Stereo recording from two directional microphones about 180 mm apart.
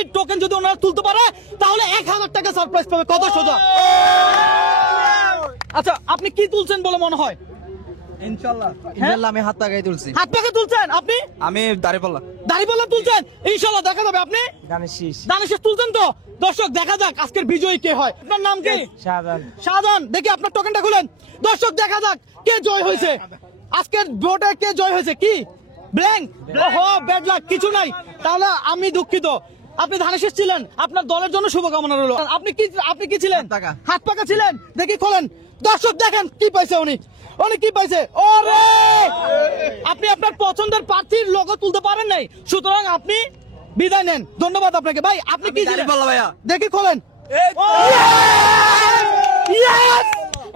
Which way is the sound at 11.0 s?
35° right (ahead or behind).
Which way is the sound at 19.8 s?
30° right (ahead or behind).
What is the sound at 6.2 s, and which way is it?
Speech, 35° right (ahead or behind).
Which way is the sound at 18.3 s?
40° right (ahead or behind).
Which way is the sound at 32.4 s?
30° right (ahead or behind).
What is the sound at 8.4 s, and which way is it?
A man's voice, 90° right.